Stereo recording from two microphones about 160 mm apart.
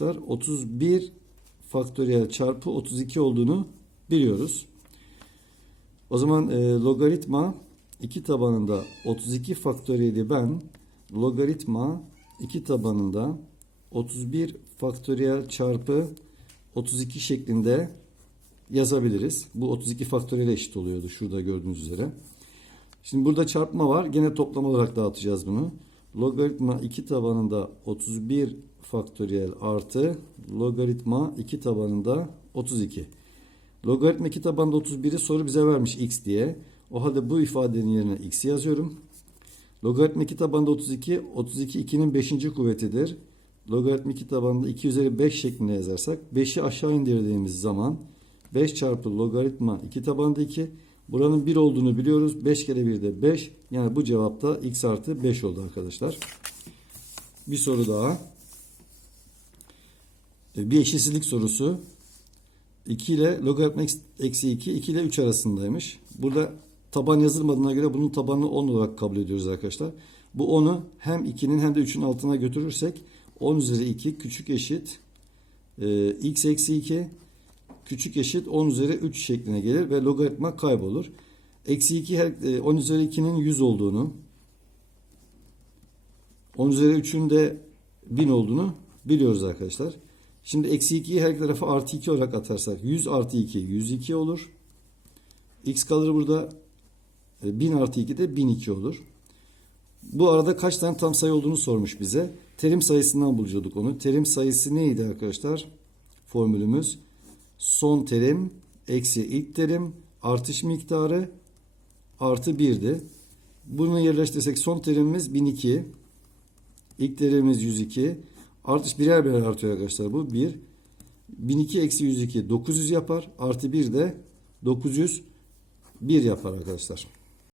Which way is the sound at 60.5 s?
35° right (ahead or behind).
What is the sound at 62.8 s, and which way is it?
A man's voice, 35° right (ahead or behind).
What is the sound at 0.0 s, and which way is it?
Speech, 35° right (ahead or behind).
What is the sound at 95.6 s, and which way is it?
A man's voice, 35° right (ahead or behind).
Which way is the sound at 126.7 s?
25° right (ahead or behind).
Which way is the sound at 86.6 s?
35° right (ahead or behind).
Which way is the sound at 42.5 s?
35° right (ahead or behind).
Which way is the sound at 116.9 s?
35° right (ahead or behind).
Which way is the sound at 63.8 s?
35° right (ahead or behind).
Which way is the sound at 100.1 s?
35° right (ahead or behind).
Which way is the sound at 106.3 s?
35° right (ahead or behind).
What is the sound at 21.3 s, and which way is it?
A man's voice, 35° right (ahead or behind).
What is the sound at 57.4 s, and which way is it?
Speech, 45° right (ahead or behind).